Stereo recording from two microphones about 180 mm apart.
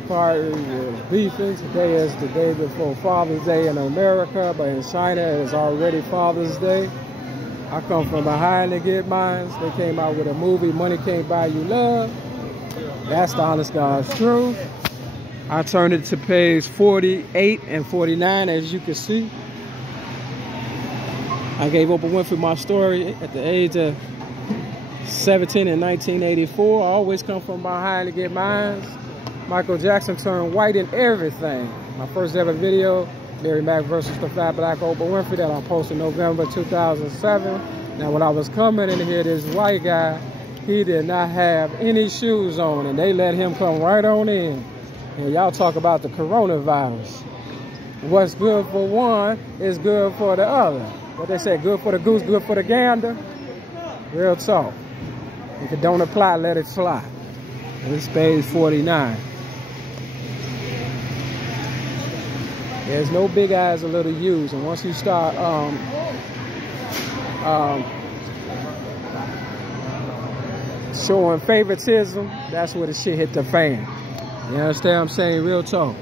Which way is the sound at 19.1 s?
25° right (ahead or behind).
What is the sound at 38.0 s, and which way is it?
Speech, 20° right (ahead or behind).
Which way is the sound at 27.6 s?
20° right (ahead or behind).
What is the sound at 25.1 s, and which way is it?
Speech, 40° right (ahead or behind).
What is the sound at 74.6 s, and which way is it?
Speech, 25° right (ahead or behind).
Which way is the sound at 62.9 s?
15° right (ahead or behind).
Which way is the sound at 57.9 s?
15° right (ahead or behind).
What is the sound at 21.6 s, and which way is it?
Speech, 35° right (ahead or behind).